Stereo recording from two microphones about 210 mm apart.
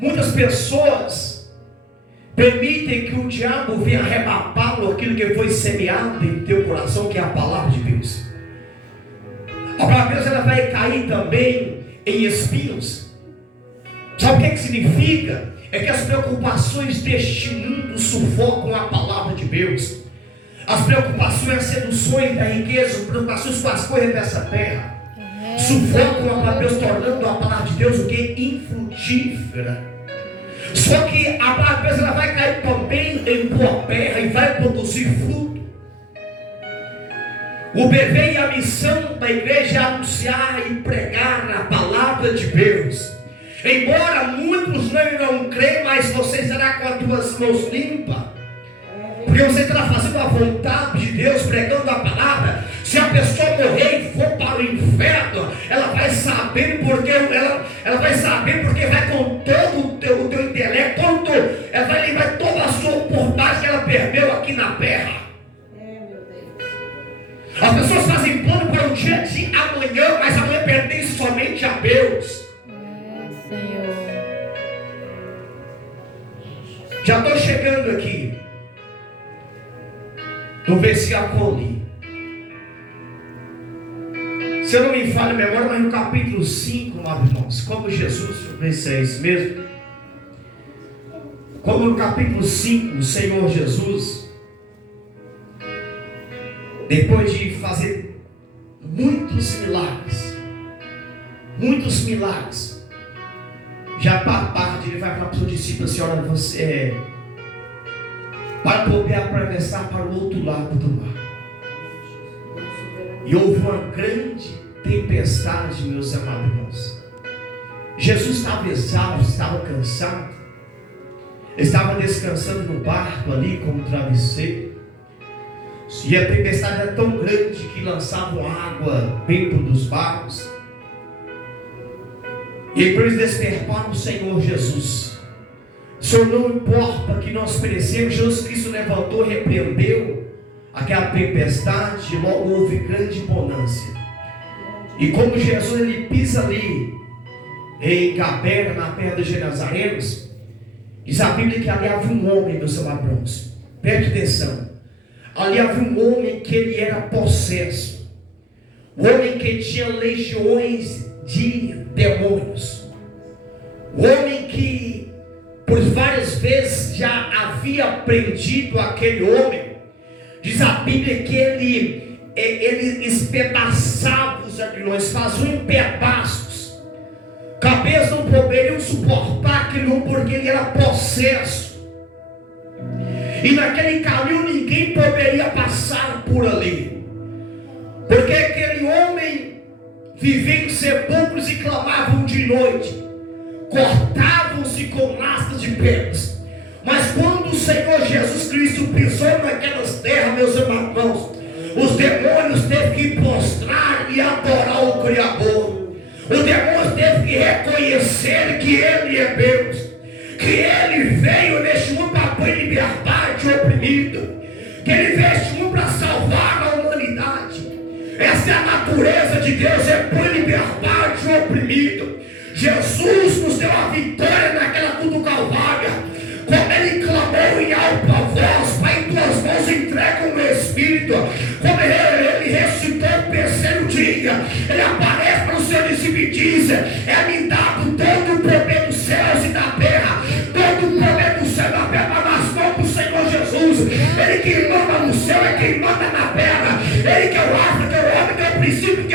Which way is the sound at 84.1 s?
50° right (ahead or behind).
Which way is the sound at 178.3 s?
55° right (ahead or behind).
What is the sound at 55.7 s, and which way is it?
Music, 50° right (ahead or behind).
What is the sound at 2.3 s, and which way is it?
Speech, 50° right (ahead or behind).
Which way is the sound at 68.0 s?
50° right (ahead or behind).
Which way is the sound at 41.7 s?
50° right (ahead or behind).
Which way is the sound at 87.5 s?
45° right (ahead or behind).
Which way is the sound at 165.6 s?
55° right (ahead or behind).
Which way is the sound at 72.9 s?
50° right (ahead or behind).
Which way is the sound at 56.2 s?
50° right (ahead or behind).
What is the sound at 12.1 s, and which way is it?
Speech, 50° right (ahead or behind).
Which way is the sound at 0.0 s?
50° right (ahead or behind).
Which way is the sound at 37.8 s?
50° right (ahead or behind).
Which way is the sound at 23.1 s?
50° right (ahead or behind).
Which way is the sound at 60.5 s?
50° right (ahead or behind).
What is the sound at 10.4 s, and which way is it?
Speech, 50° right (ahead or behind).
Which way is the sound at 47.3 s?
50° right (ahead or behind).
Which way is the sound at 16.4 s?
45° right (ahead or behind).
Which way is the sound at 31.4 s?
50° right (ahead or behind).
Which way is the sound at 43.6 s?
50° right (ahead or behind).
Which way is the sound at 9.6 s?
50° right (ahead or behind).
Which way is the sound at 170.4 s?
50° right (ahead or behind).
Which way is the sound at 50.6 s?
50° right (ahead or behind).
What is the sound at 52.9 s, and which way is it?
Speech, 50° right (ahead or behind).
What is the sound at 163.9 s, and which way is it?
Speech, 55° right (ahead or behind).